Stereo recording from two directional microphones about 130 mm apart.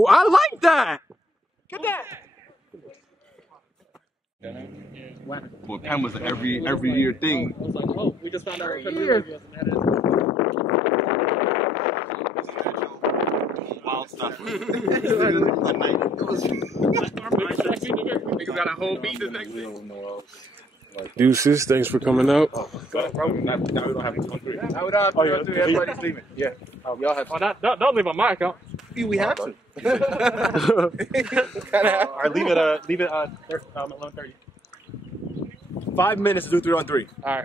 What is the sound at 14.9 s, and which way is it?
Speech, 25° right (ahead or behind).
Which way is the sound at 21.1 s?
20° right (ahead or behind).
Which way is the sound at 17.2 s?
5° right (ahead or behind).